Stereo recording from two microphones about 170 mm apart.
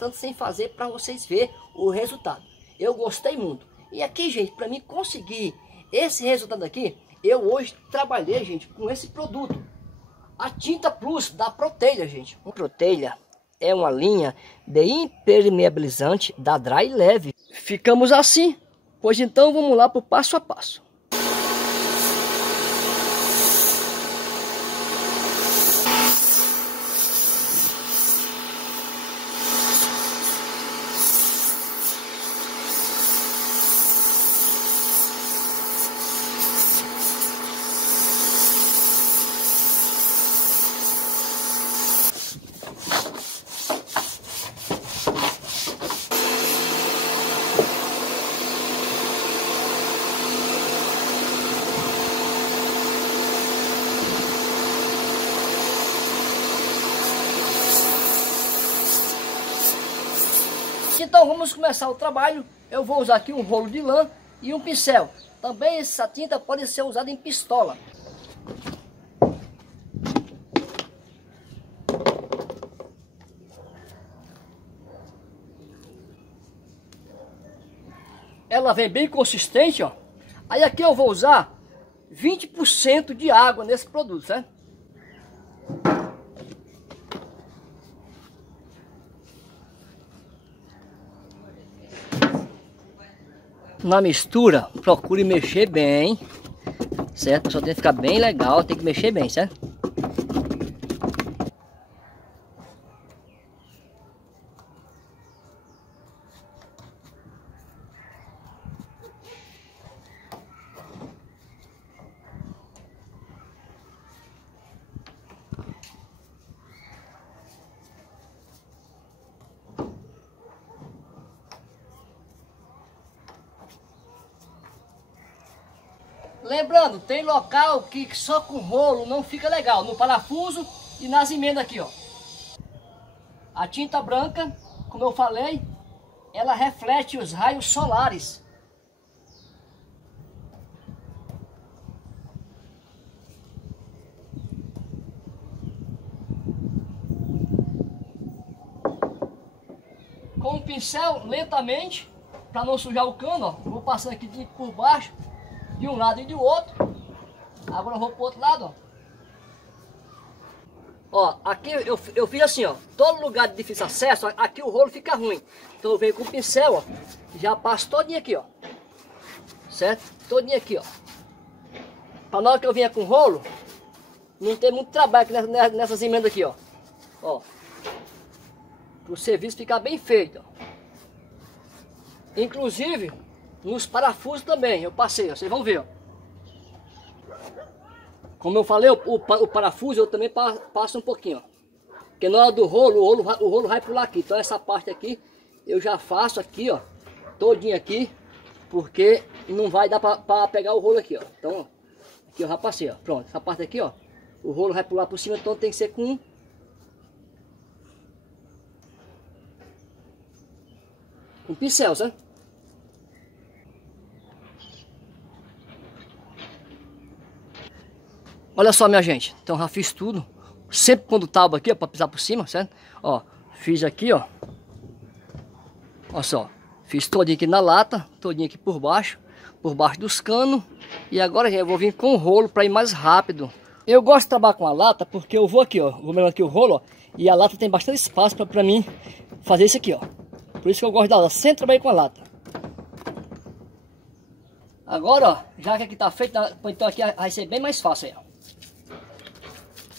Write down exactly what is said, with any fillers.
tanto sem fazer para vocês verem o resultado. Eu gostei muito. E aqui, gente, para mim conseguir esse resultado aqui, eu hoje trabalhei, gente, com esse produto. A Tinta Plus da Protelha, gente. A Protelha é uma linha de impermeabilizante da Dry Leve. Ficamos assim. Pois então vamos lá para o passo a passo. Então vamos começar o trabalho. Eu vou usar aqui um rolo de lã e um pincel. Também essa tinta pode ser usada em pistola. Ela vem bem consistente, ó. Aí aqui eu vou usar vinte por cento de água nesse produto, certo? Na mistura, procure mexer bem, certo? Só tem que ficar bem legal, tem que mexer bem, certo? Lembrando, tem local que só com rolo não fica legal. No parafuso e nas emendas aqui, ó. A tinta branca, como eu falei, ela reflete os raios solares. Com o pincel, lentamente, para não sujar o cano, ó, vou passando aqui por baixo, de um lado e do outro. Agora eu vou pro outro lado, ó. Ó, aqui eu, eu fiz assim, ó. Todo lugar de difícil acesso, aqui o rolo fica ruim. Então eu venho com o pincel, ó. Já passo todinho aqui, ó. Certo? Todinho aqui, ó. Pra na hora que eu venha com o rolo, não tem muito trabalho aqui nessas, nessas emendas aqui, ó. Ó. Pro serviço ficar bem feito, ó. Inclusive nos parafusos também, eu passei, ó, vocês vão ver, ó. Como eu falei, o, o, o parafuso eu também passo um pouquinho, ó. Porque na hora do rolo, o rolo, o rolo vai pular aqui. Então essa parte aqui, eu já faço aqui, ó, todinho aqui, porque não vai dar pra, pra pegar o rolo aqui, ó. Então, ó, aqui eu já passei, ó, pronto. Essa parte aqui, ó, o rolo vai pular por cima, então tem que ser com... com pincel, sabe? Olha só, minha gente, então já fiz tudo. Sempre quando tábua aqui, ó, pra pisar por cima, certo? Ó, fiz aqui, ó. Olha só, fiz todinho aqui na lata, todinho aqui por baixo, por baixo dos canos. E agora, gente, eu vou vir com o rolo para ir mais rápido. Eu gosto de trabalhar com a lata porque eu vou aqui, ó, vou melhorar aqui o rolo, ó. E a lata tem bastante espaço para pra mim fazer isso aqui, ó. Por isso que eu gosto da lata, sempre trabalhei com a lata. Agora, ó, já que aqui tá feito, então aqui vai ser bem mais fácil aí, ó.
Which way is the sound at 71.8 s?
35° left (ahead or behind).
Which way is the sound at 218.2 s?
Centre (ahead or behind).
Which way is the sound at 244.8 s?
35° right (ahead or behind).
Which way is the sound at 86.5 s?
15° left (ahead or behind).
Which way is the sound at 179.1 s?
Centre (ahead or behind).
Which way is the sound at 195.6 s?
30° right (ahead or behind).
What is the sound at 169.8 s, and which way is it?
Speech, centre (ahead or behind).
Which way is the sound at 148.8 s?
15° left (ahead or behind).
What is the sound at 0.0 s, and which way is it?
A woman's voice, 15° left (ahead or behind).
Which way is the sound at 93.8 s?
5° right (ahead or behind).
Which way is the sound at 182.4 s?
5° right (ahead or behind).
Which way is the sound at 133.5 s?
Centre (ahead or behind).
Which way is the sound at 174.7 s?
5° right (ahead or behind).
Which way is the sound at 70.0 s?
Centre (ahead or behind).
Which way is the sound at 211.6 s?
35° right (ahead or behind).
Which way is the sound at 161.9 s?
Centre (ahead or behind).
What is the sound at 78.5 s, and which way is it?
A woman's voice, 15° left (ahead or behind).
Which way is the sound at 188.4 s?
40° right (ahead or behind).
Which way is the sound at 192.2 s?
30° right (ahead or behind).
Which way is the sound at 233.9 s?
10° right (ahead or behind).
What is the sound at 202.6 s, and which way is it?
Speech, 25° right (ahead or behind).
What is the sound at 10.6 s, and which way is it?
A woman's voice, 10° left (ahead or behind).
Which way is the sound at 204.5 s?
25° right (ahead or behind).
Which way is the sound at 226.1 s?
Centre (ahead or behind).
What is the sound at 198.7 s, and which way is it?
Speech, 30° right (ahead or behind).